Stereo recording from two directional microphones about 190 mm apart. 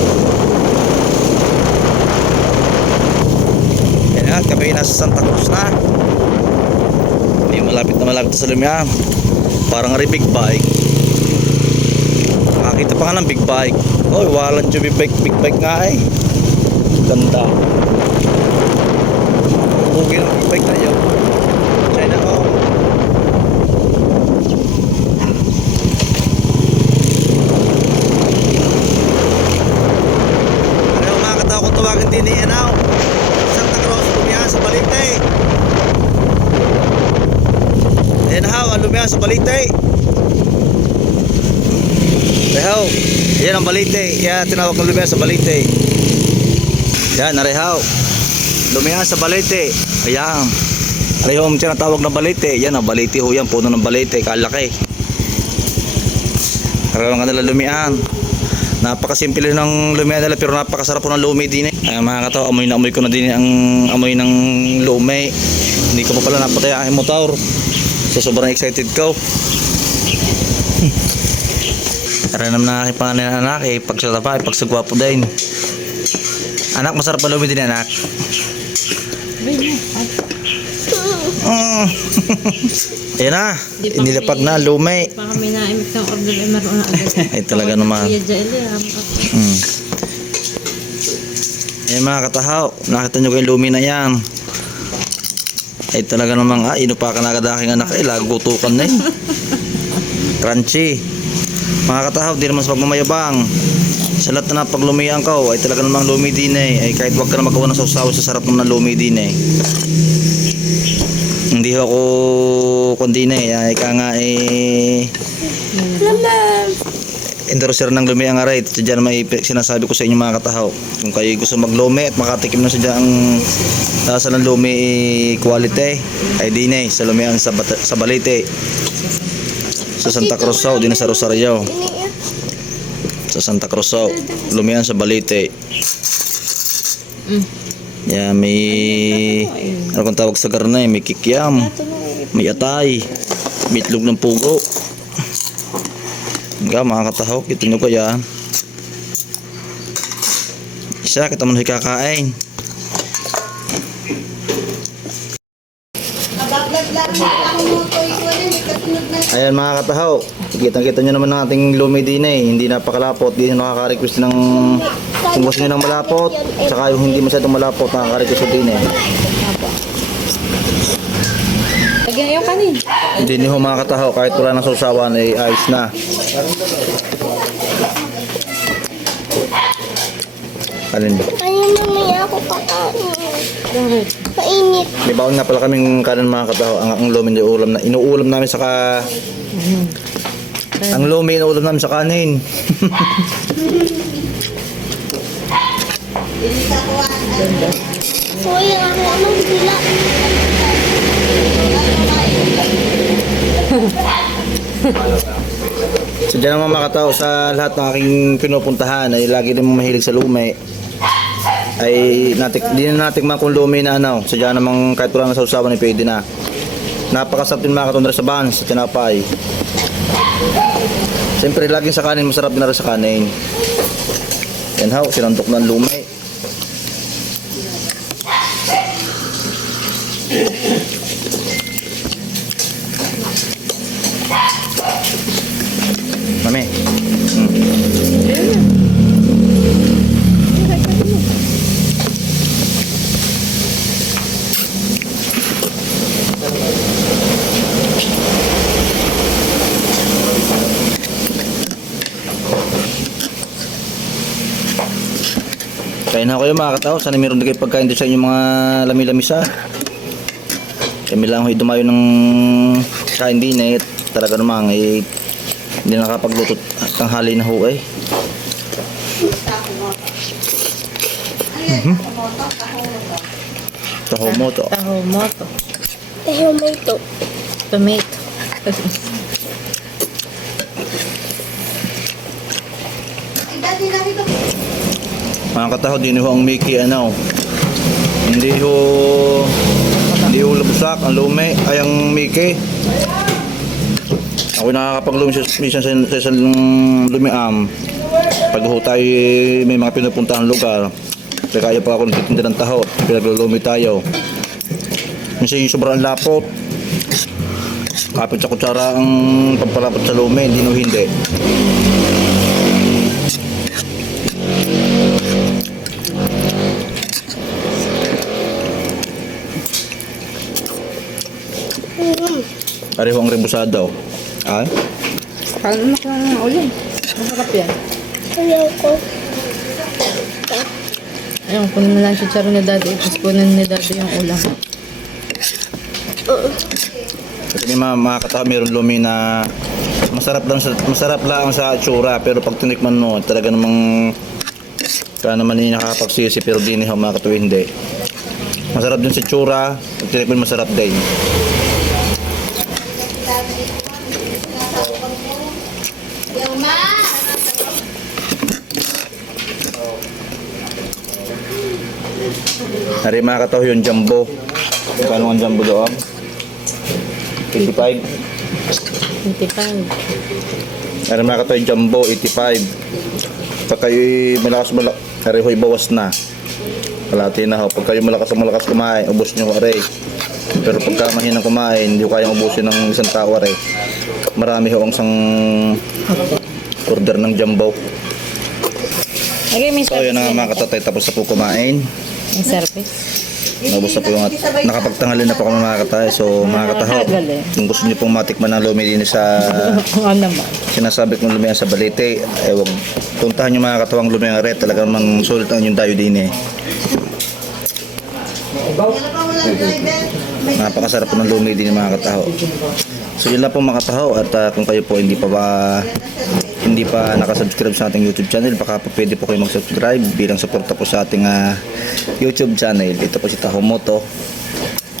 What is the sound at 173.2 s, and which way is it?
Speech, 10° left (ahead or behind).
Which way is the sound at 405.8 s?
40° right (ahead or behind).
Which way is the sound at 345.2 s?
10° left (ahead or behind).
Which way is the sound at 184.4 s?
30° left (ahead or behind).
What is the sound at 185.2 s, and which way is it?
Speech, 15° left (ahead or behind).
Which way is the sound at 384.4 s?
15° left (ahead or behind).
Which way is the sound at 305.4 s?
10° left (ahead or behind).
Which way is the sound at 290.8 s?
10° left (ahead or behind).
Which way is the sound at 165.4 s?
15° left (ahead or behind).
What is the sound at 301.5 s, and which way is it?
Speech, 15° left (ahead or behind).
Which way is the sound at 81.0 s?
Centre (ahead or behind).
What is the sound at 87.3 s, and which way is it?
Speech, 15° right (ahead or behind).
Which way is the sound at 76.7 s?
10° right (ahead or behind).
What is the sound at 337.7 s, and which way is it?
Speech, 10° left (ahead or behind).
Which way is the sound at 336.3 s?
20° left (ahead or behind).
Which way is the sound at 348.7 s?
10° left (ahead or behind).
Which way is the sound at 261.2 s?
10° left (ahead or behind).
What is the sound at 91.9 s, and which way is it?
Speech, 5° right (ahead or behind).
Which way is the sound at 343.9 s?
5° left (ahead or behind).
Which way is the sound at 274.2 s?
10° left (ahead or behind).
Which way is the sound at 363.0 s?
15° left (ahead or behind).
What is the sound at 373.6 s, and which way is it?
Speech, 15° left (ahead or behind).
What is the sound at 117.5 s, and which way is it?
Speech, 10° right (ahead or behind).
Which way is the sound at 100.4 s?
15° right (ahead or behind).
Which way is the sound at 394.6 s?
15° left (ahead or behind).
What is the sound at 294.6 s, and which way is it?
Speech, 10° left (ahead or behind).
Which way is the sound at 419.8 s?
10° left (ahead or behind).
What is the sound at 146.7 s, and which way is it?
Speech, centre (ahead or behind).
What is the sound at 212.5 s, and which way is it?
Speech, 10° left (ahead or behind).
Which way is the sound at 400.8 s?
15° left (ahead or behind).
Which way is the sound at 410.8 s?
15° left (ahead or behind).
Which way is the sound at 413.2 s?
15° left (ahead or behind).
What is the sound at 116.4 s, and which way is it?
Speech, 25° right (ahead or behind).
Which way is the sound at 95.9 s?
Centre (ahead or behind).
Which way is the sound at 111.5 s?
5° right (ahead or behind).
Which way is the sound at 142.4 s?
10° right (ahead or behind).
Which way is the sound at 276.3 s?
20° left (ahead or behind).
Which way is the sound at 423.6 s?
20° left (ahead or behind).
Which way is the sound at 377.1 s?
10° left (ahead or behind).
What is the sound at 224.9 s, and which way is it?
Speech, 10° left (ahead or behind).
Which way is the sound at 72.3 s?
10° right (ahead or behind).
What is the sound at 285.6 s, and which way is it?
Speech, 15° left (ahead or behind).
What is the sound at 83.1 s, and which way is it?
Speech, 10° right (ahead or behind).